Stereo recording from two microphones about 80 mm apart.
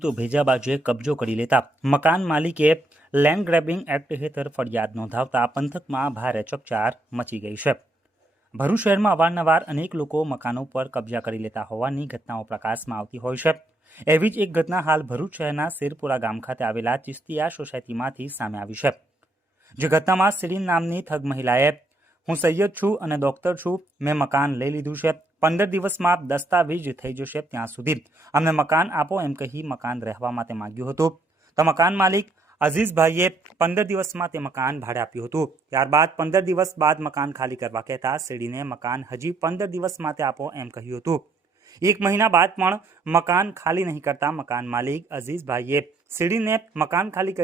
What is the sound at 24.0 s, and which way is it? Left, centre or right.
Speech, right.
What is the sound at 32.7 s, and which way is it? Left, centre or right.
Speech, right.